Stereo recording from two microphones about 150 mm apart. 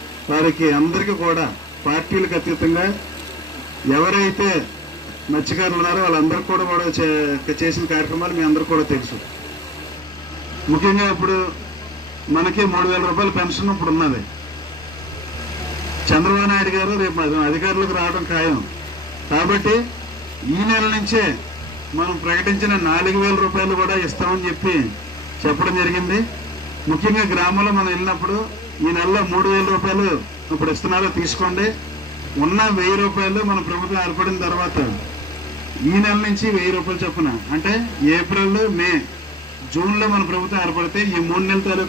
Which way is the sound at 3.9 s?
60° right (ahead or behind).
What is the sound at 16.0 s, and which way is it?
A man's voice, 90° right.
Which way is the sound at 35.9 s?
90° right.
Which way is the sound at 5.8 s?
55° right (ahead or behind).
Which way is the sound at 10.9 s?
90° right.